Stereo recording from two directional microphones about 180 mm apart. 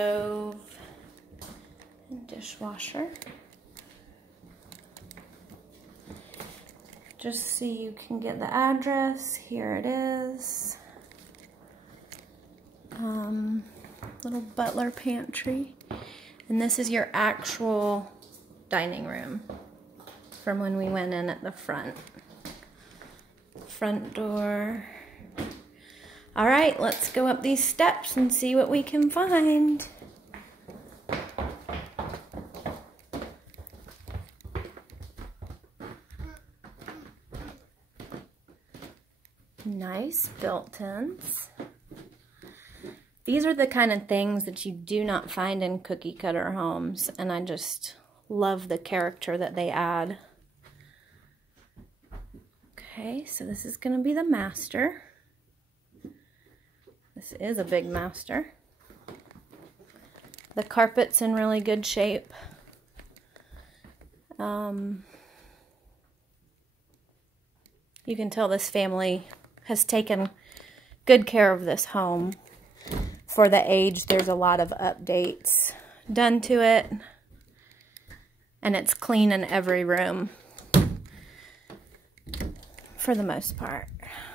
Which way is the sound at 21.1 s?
5° right (ahead or behind).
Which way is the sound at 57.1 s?
10° right (ahead or behind).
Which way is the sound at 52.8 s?
10° right (ahead or behind).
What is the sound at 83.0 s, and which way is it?
Speech, 5° left (ahead or behind).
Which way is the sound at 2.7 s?
10° left (ahead or behind).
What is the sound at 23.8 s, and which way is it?
A woman's voice, centre (ahead or behind).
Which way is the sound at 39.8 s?
15° right (ahead or behind).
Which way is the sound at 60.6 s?
5° left (ahead or behind).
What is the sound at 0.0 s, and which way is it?
Speech, centre (ahead or behind).